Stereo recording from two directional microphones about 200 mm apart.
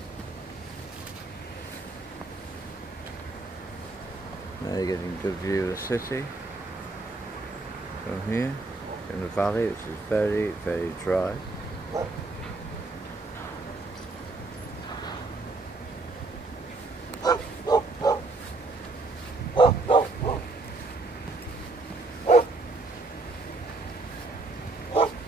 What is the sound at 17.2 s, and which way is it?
Bow-wow, 20° left (ahead or behind).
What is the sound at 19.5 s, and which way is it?
Bow-wow, 25° left (ahead or behind).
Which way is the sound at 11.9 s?
15° right (ahead or behind).